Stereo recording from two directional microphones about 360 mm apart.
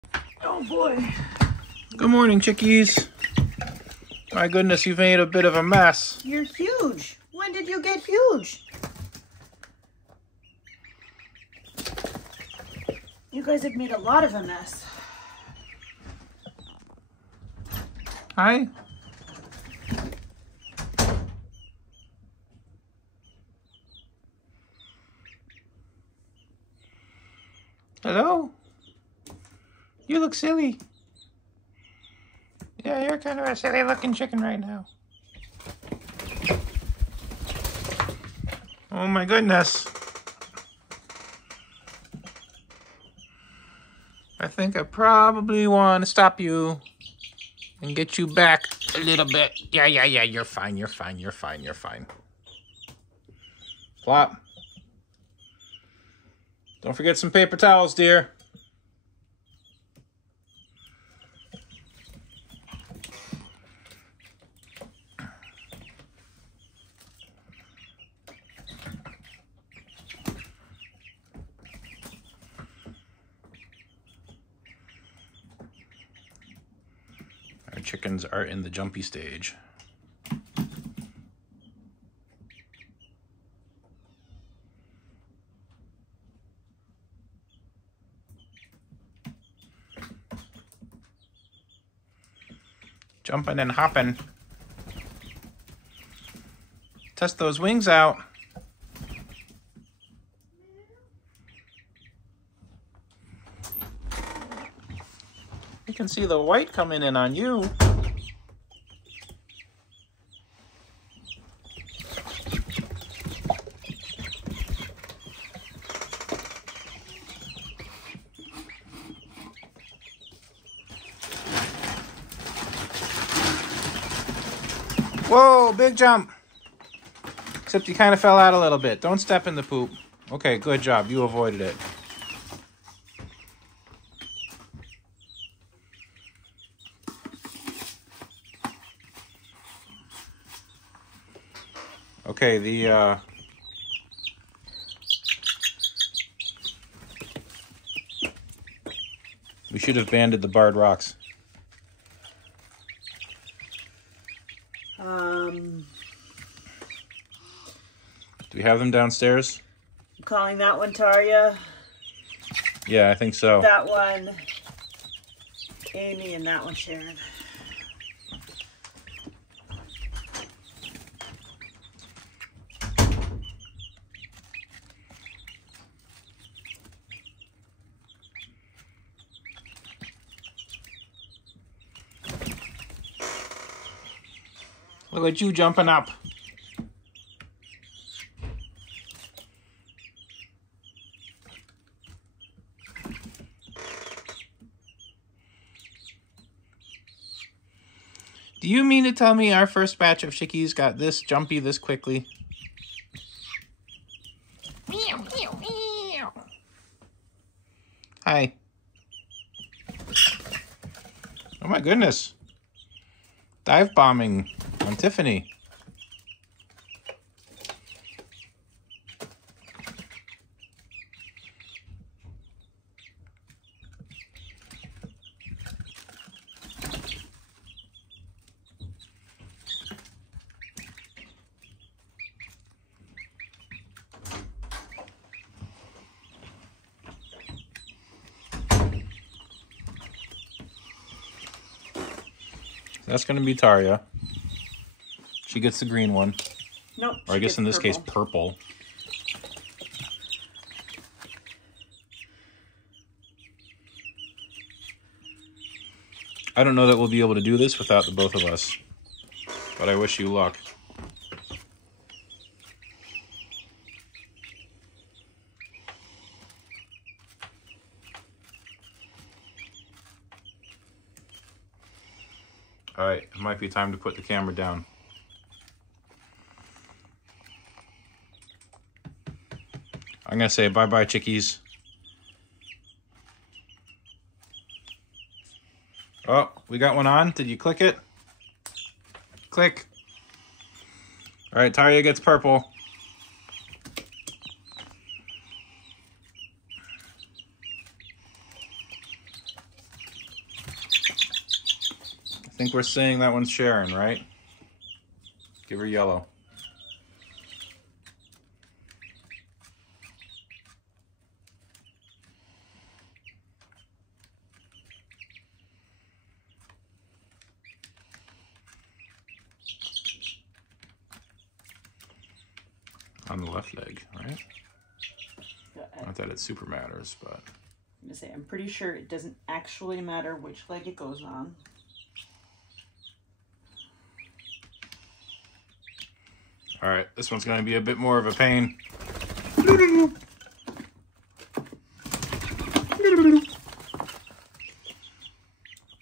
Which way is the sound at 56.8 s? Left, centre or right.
Centre.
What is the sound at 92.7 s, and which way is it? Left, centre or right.
Speech, centre.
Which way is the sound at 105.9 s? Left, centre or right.
Centre.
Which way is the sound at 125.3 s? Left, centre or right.
Centre.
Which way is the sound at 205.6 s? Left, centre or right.
Centre.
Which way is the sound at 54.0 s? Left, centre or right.
Left.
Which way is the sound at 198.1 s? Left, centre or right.
Centre.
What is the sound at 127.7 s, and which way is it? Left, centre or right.
Speech, centre.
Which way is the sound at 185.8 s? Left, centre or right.
Centre.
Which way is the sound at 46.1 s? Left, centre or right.
Centre.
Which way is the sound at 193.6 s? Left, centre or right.
Centre.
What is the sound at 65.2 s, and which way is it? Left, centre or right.
Chicken, centre.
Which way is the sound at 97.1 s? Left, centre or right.
Centre.